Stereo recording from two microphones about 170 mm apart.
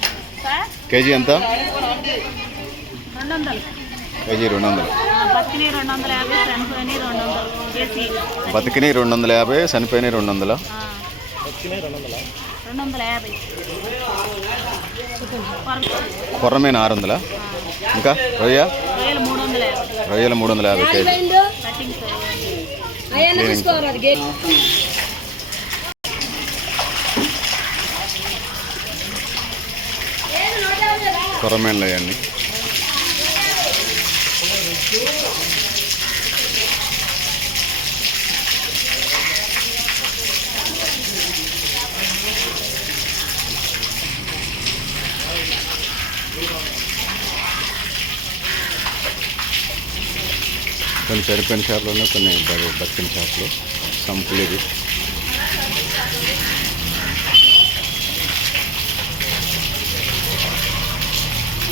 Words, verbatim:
KG ఎంత? రెండు వందలు కేజీ రెండు వందలు బతికిని రెండు వందల యాభై చనిపోయినాయి రెండు వందలు కేజీ బతికిని రెండు వందల యాభై చనిపోయినాయి రెండు వందల రెండు వందల యాభై కొర్రమైన ఆరు వందల ఇంకా రొయ్య మూడు వందల యాభై రొయ్యలు మూడు వందల యాభై కేజీ కొర్రమేన్లు అయ్యండి కొన్ని చనిపోయిన చేపలు కొన్ని బతికిన చేపలు సంపులు ఇది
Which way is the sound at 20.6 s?
5° right (ahead or behind).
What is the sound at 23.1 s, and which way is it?
A woman's voice, 65° right (ahead or behind).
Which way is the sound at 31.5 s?
10° right (ahead or behind).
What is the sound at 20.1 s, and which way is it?
Speech, 5° right (ahead or behind).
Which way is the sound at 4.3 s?
Centre (ahead or behind).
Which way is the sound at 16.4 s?
5° right (ahead or behind).